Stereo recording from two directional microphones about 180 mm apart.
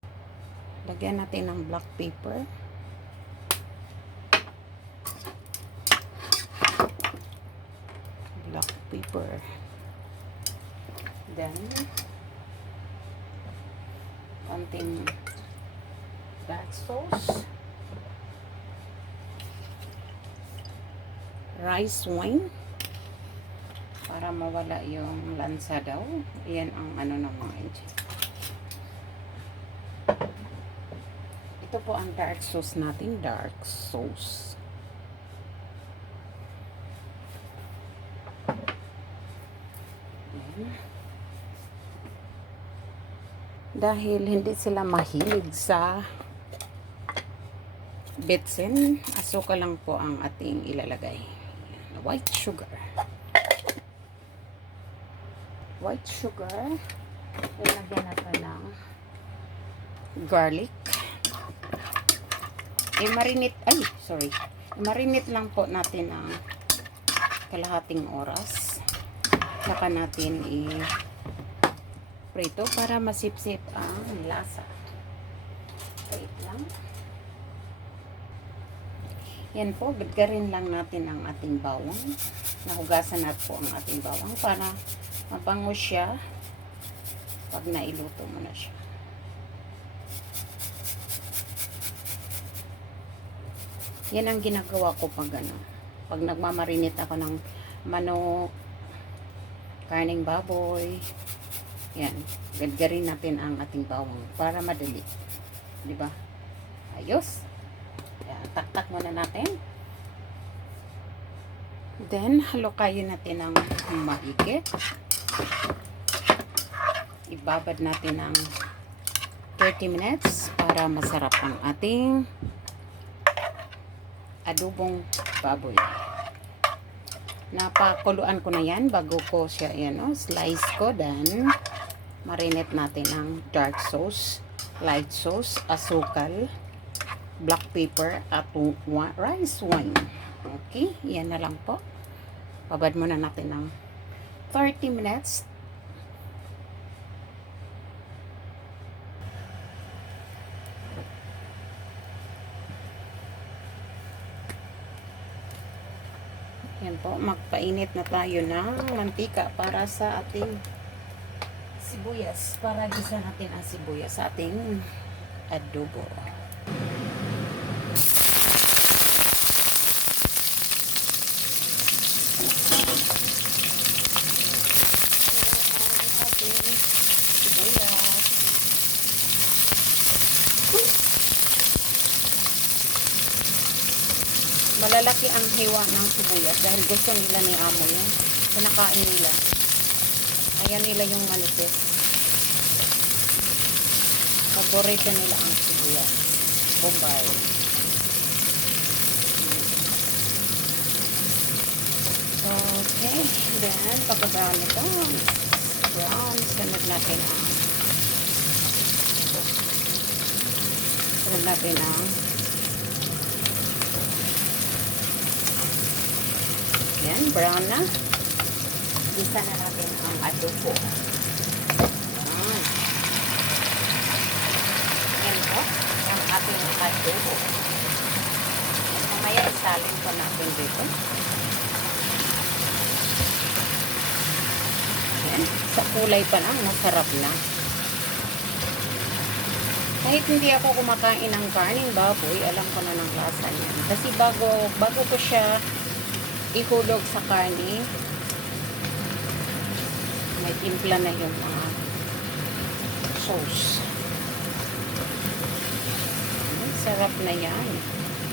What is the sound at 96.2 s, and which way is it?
Speech, 45° right (ahead or behind).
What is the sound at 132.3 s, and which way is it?
Speech, 45° right (ahead or behind).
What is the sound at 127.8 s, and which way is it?
Speech, 50° right (ahead or behind).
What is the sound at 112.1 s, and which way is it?
Speech, 35° right (ahead or behind).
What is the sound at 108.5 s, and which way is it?
Speech, 40° right (ahead or behind).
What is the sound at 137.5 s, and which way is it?
Speech, 50° right (ahead or behind).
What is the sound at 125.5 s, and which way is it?
Speech, 50° right (ahead or behind).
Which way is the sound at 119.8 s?
50° right (ahead or behind).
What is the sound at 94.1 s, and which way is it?
Speech, 45° right (ahead or behind).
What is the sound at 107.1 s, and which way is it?
Speech, 45° right (ahead or behind).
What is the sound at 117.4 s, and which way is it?
Speech, 45° right (ahead or behind).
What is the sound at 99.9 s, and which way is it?
Speech, 45° right (ahead or behind).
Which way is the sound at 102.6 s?
45° right (ahead or behind).